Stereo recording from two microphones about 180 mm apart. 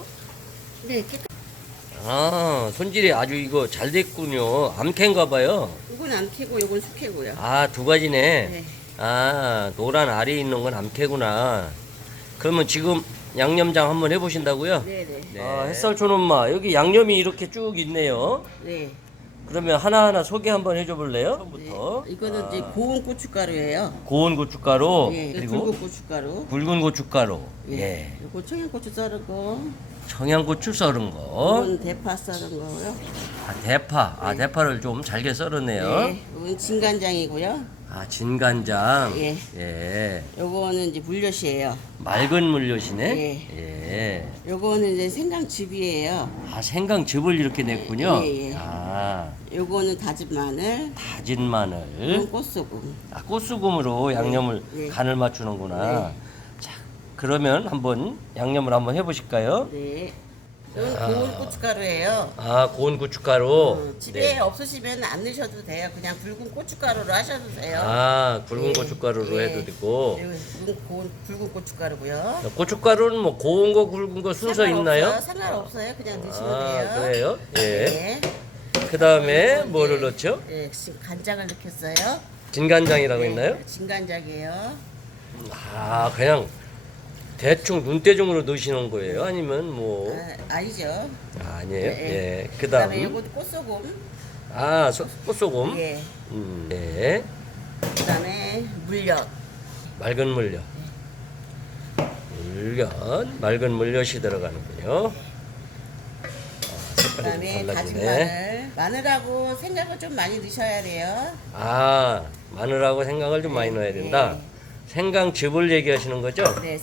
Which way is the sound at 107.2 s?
65° right (ahead or behind).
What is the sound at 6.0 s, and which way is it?
Speech, 75° right (ahead or behind).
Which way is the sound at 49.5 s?
55° left (ahead or behind).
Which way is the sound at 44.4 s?
50° left (ahead or behind).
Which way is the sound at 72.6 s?
Centre (ahead or behind).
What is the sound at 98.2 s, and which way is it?
Speech, 75° right (ahead or behind).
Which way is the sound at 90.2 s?
65° right (ahead or behind).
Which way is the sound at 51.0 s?
5° right (ahead or behind).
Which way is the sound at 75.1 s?
80° right.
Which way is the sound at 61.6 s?
80° right.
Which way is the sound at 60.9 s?
Centre (ahead or behind).